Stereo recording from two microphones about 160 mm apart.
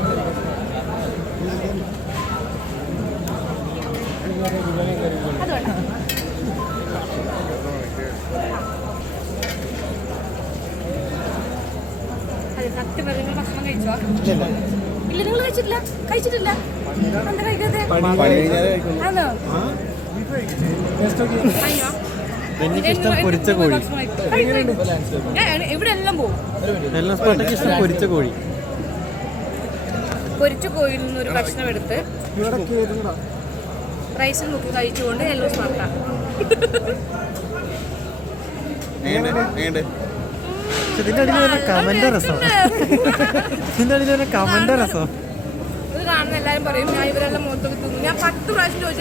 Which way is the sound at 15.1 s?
25° right (ahead or behind).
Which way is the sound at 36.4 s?
15° right (ahead or behind).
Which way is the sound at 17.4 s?
15° right (ahead or behind).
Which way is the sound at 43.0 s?
15° right (ahead or behind).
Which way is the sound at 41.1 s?
10° right (ahead or behind).